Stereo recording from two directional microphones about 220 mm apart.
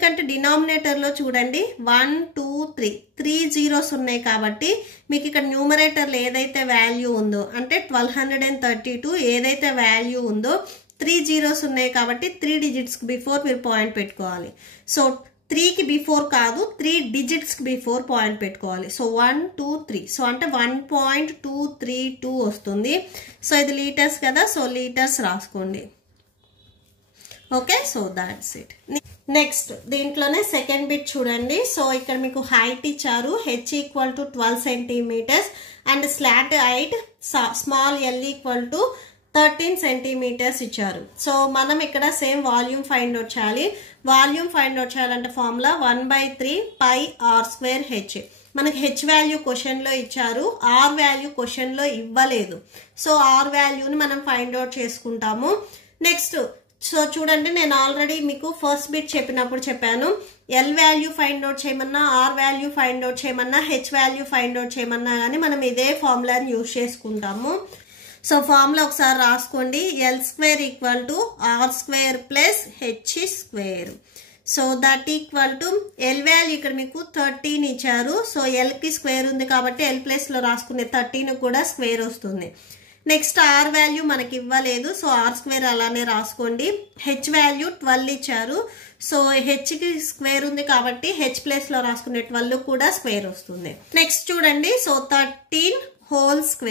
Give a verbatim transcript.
అంటే డినామినేటర్లో చూడండి one two three three zeros ఉన్నాయి కాబట్టి మీకు ఇక్కడ న్యూమరేటర్లో ఏదైతే వాల్యూ ఉందో అంటే twelve hundred and thirty two ఏదైతే వాల్యూ ఉందో త్రీ జీరోస్ ఉన్నాయి కాబట్టి త్రీ డిజిట్స్కి బిఫోర్ మీరు పాయింట్ పెట్టుకోవాలి. సో త్రీకి బిఫోర్ కాదు త్రీ డిజిట్స్కి బిఫోర్ పాయింట్ పెట్టుకోవాలి. So one two three so అంటే one point two three two వస్తుంది. సో ఇది లీటర్స్ కదా, సో లీటర్స్ రాసుకోండి. Okay, so that's it. Next దీంట్లోనే సెకండ్ బిట్ చూడండి. సో ఇక్కడ మీకు హైట్ ఇచ్చారు H equal to twelve centimetres and slot height small L equal to thirteen centimetres ఇచ్చారు. సో మనం ఇక్కడ సేమ్ వాల్యూమ్ ఫైండ్ అవుట్ చేయాలి. వాల్యూమ్ ఫైండ్ అవుట్ చేయాలంటే formula one by three pi are square H. మనకి H value క్వశ్చన్లో ఇచ్చారు, are value క్వశ్చన్లో ఇవ్వలేదు. సో ఆర్ వాల్యూని మనం ఫైండ్ అవుట్ చేసుకుంటాము. నెక్స్ట్ సో చూడండి, నేను ఆల్రెడీ మీకు ఫస్ట్ బిట్ చెప్పినప్పుడు చెప్పాను ఎల్ వాల్యూ ఫైండ్ అవుట్ చేయమన్నా ఆర్ వాల్యూ ఫైండ్ అవుట్ చేయమన్నా హెచ్ వాల్యూ ఫైండ్ అవుట్ చేయమన్నా కానీ మనం ఇదే ఫార్ములాని యూజ్ చేసుకుంటాము. సో ఫార్ములా ఒకసారి రాసుకోండి. L square equal to are square plus H square. So that equal to L value ఇక్కడ మీకు థర్టీన్ ఇచ్చారు. సో ఎల్కి స్క్వేర్ ఉంది కాబట్టి ఎల్ ప్లస్లో రాసుకునే థర్టీన్ కూడా స్క్వేర్ వస్తుంది. నెక్స్ట్ ఆర్ వాల్యూ మనకి ఇవ్వలేదు, సో ఆర్ స్క్వేర్ అలానే రాసుకోండి. హెచ్ వాల్యూ ట్వెల్వ్ ఇచ్చారు. సో హెచ్కి స్క్వేర్ ఉంది కాబట్టి హెచ్ ప్లేస్లో రాసుకునే ట్వెల్వ్ కూడా స్క్వేర్ వస్తుంది. నెక్స్ట్ చూడండి, సో థర్టీన్ హోల్ స్క్వేర్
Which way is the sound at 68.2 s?
45° left (ahead or behind).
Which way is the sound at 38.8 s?
20° left (ahead or behind).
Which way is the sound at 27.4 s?
40° left (ahead or behind).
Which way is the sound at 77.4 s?
40° left (ahead or behind).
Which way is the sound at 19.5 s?
40° left (ahead or behind).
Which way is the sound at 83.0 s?
40° left (ahead or behind).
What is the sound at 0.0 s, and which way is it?
A woman's voice, 40° left (ahead or behind).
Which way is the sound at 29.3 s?
20° left (ahead or behind).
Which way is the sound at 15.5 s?
40° left (ahead or behind).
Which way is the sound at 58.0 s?
25° left (ahead or behind).